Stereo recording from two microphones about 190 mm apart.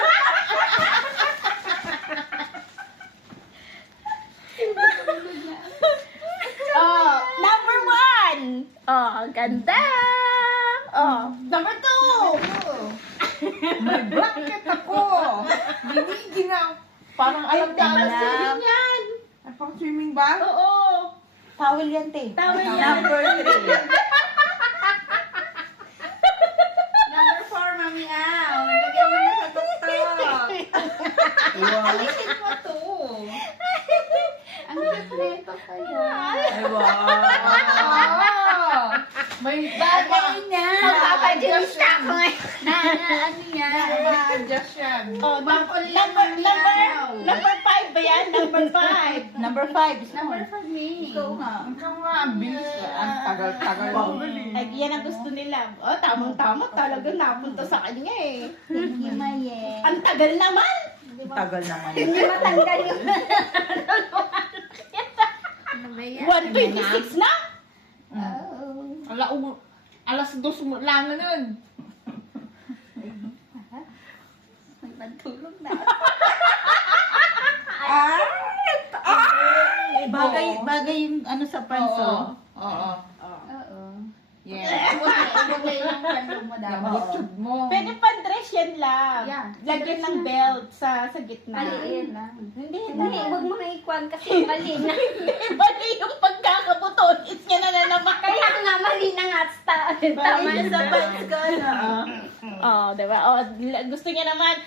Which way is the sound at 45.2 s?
35° left (ahead or behind).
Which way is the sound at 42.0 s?
Centre (ahead or behind).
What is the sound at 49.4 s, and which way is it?
A woman's voice, 5° right (ahead or behind).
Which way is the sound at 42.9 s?
5° right (ahead or behind).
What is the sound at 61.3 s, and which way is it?
A woman's voice, centre (ahead or behind).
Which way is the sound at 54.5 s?
30° left (ahead or behind).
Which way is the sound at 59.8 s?
40° left (ahead or behind).